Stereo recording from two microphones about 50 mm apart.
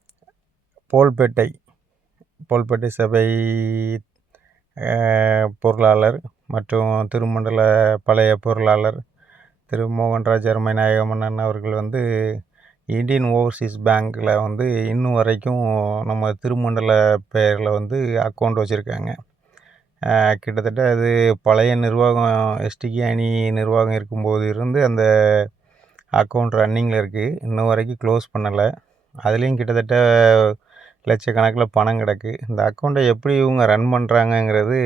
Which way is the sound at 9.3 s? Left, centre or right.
Right.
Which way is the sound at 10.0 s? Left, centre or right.
Right.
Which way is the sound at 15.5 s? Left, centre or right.
Centre.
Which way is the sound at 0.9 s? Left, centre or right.
Right.